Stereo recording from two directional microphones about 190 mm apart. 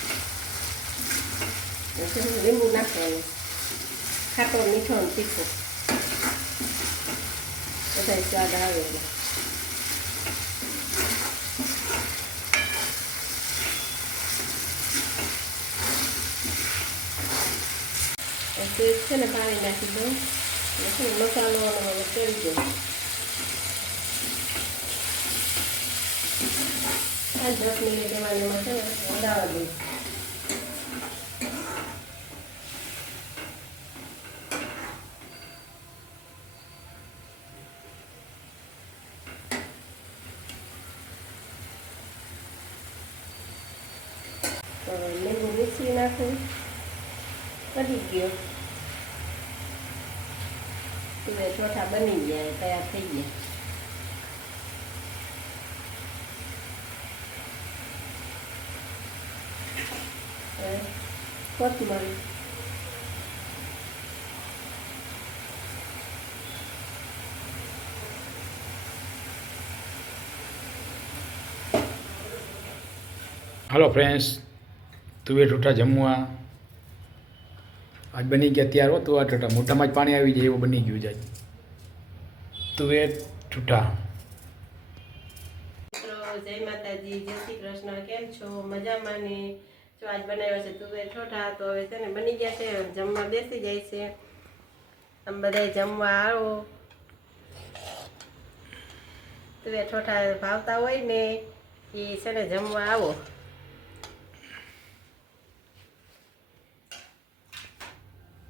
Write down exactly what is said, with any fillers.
લીંબુ નાખવાનું, ખાટો મીઠો ને તીખો બધા સ્વાદ આવે. સેજ છે ને પાણી નાખી દઉં, મસાલો ચડી દઉં. આ દસ મિનિટ એમાં એમાં છે ને વડાવા દઉં. લીંબુ મિક્સી નાખું, પડી ગયો. તુવેર ચોથા બની ગયા, તૈયાર થઈ ગયા. કોથમરી હાલો ફ્રેન્ડ્સ, તુવેર ઠોઠા જમવા આજ બની ગયા તૈયાર. હો તુવેર ઠોઠા મોઢામાં જ પાણી આવી જાય એવું બની ગયું છે. તુવેર ઠોઠા. જય માતાજી, જય શ્રી કૃષ્ણ. કેમ છો? મજામાં ને? જો આજ બનાવ્યા છે તુવેર ઠોઠા. તો હવે છે ને બની ગયા છે, જમવા બેસી જાય છે. આમ બધા જમવા આવો. તુવેર ઠોઠા ભાવતા હોય ને એ છે ને જમવા આવો.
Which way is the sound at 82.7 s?
5° left (ahead or behind).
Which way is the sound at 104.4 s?
Centre (ahead or behind).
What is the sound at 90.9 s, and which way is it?
Speech, 5° left (ahead or behind).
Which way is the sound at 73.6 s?
5° left (ahead or behind).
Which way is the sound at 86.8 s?
Centre (ahead or behind).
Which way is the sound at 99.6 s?
15° left (ahead or behind).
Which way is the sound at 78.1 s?
15° left (ahead or behind).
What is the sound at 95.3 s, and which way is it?
Speech, 15° left (ahead or behind).